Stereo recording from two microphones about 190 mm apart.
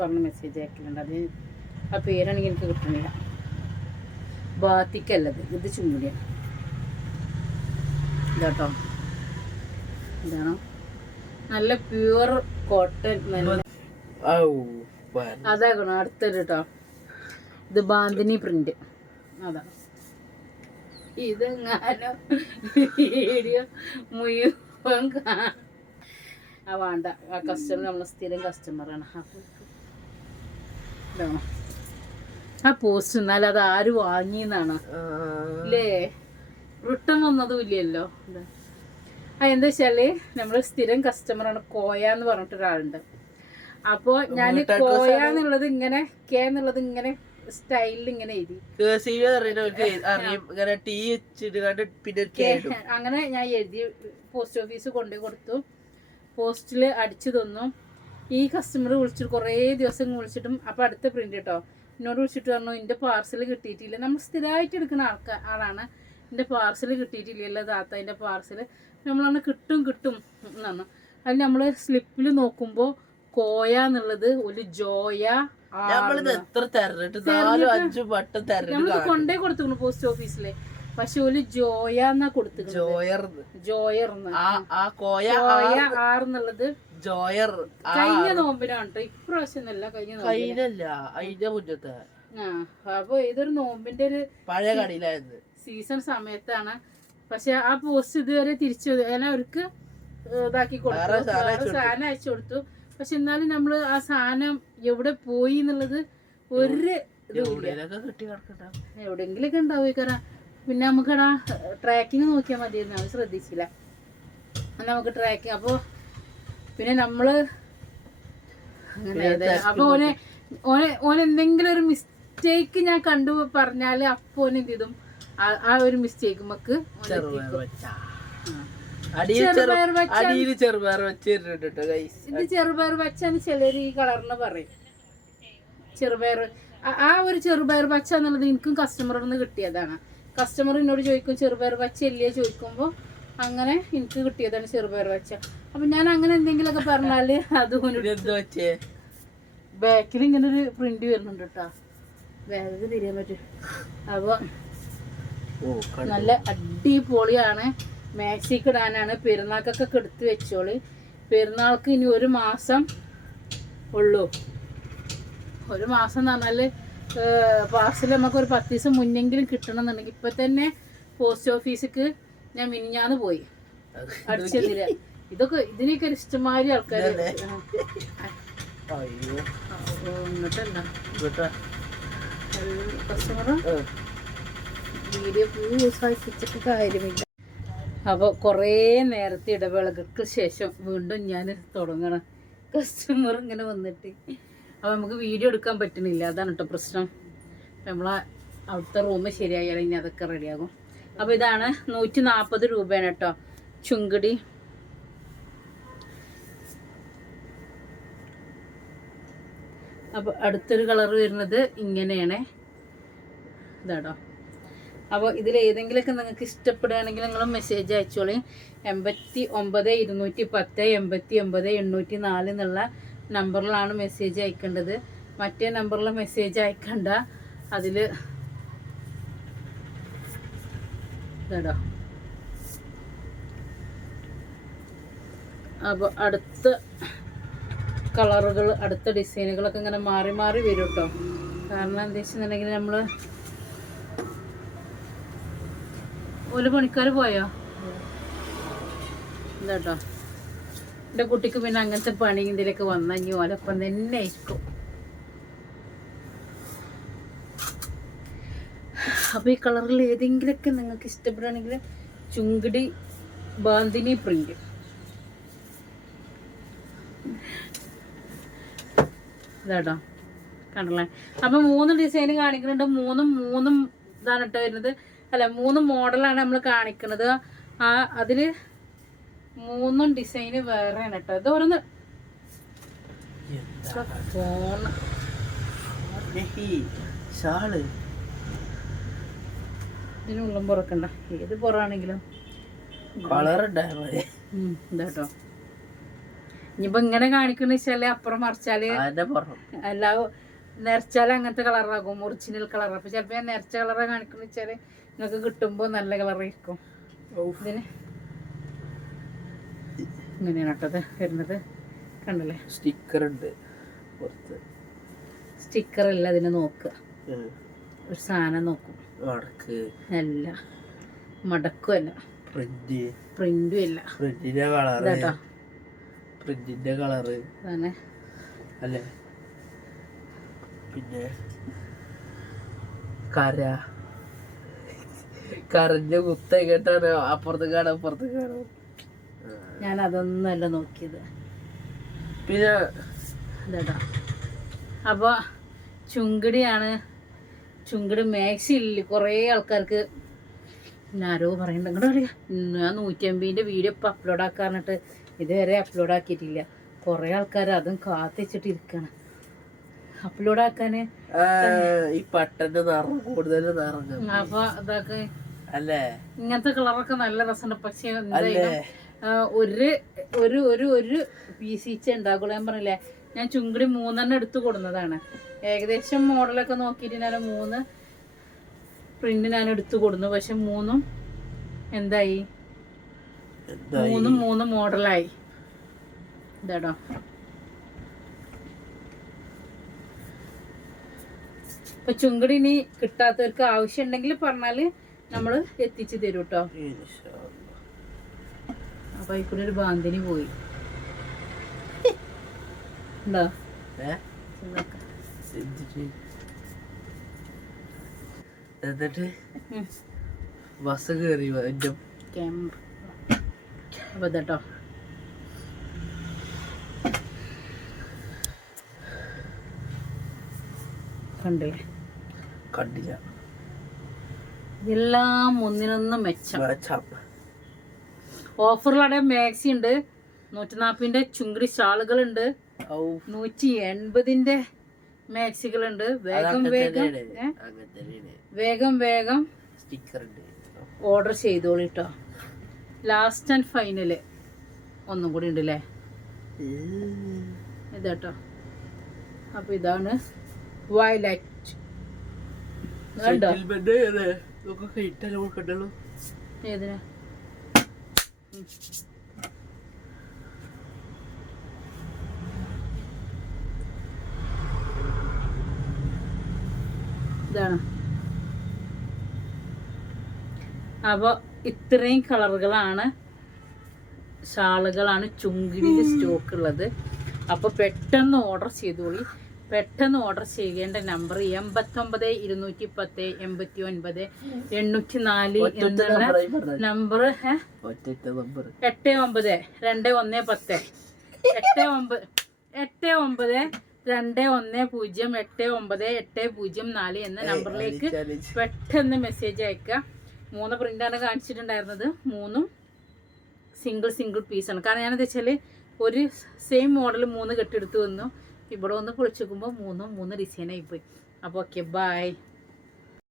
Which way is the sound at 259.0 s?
Centre (ahead or behind).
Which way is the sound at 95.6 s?
15° left (ahead or behind).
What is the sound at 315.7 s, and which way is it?
Speech, 10° left (ahead or behind).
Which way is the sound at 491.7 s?
5° left (ahead or behind).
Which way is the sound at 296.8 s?
10° left (ahead or behind).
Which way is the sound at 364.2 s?
10° left (ahead or behind).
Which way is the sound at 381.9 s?
5° left (ahead or behind).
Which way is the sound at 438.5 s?
5° left (ahead or behind).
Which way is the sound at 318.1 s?
5° left (ahead or behind).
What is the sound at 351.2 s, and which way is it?
Speech, 5° left (ahead or behind).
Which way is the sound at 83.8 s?
15° left (ahead or behind).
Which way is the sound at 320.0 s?
10° left (ahead or behind).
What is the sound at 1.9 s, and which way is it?
A woman's voice, 15° left (ahead or behind).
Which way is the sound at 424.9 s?
10° left (ahead or behind).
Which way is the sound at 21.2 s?
15° left (ahead or behind).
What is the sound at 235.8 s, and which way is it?
Speech, centre (ahead or behind).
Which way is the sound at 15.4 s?
15° left (ahead or behind).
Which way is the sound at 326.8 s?
10° right (ahead or behind).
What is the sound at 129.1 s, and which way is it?
Speech, centre (ahead or behind).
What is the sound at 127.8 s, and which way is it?
Speech, centre (ahead or behind).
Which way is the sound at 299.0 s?
10° right (ahead or behind).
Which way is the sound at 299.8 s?
5° left (ahead or behind).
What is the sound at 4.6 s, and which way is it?
A woman's voice, 15° left (ahead or behind).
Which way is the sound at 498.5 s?
5° left (ahead or behind).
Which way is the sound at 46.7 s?
15° left (ahead or behind).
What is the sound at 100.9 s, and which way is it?
A man's voice, 5° right (ahead or behind).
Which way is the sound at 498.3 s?
10° right (ahead or behind).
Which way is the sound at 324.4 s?
10° right (ahead or behind).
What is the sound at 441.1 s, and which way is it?
Speech, 10° left (ahead or behind).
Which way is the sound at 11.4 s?
15° left (ahead or behind).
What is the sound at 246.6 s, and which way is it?
A woman's voice, 5° left (ahead or behind).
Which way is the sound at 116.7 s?
15° left (ahead or behind).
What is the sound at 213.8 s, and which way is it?
A woman's voice, 10° left (ahead or behind).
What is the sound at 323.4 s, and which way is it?
Speech, 10° left (ahead or behind).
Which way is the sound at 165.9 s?
20° left (ahead or behind).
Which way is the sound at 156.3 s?
15° left (ahead or behind).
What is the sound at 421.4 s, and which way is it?
Speech, 5° left (ahead or behind).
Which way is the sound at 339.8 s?
10° left (ahead or behind).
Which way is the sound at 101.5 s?
15° left (ahead or behind).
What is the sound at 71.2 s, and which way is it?
Speech, 15° left (ahead or behind).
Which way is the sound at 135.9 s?
15° left (ahead or behind).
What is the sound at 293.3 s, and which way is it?
Speech, 10° right (ahead or behind).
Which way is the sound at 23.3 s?
15° left (ahead or behind).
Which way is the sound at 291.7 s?
5° left (ahead or behind).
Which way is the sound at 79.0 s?
15° left (ahead or behind).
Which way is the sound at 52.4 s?
15° left (ahead or behind).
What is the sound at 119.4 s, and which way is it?
A woman's voice, 15° left (ahead or behind).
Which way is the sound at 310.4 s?
10° left (ahead or behind).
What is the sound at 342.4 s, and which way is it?
Speech, 5° right (ahead or behind).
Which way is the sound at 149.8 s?
15° left (ahead or behind).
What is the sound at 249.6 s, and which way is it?
A woman's voice, 5° left (ahead or behind).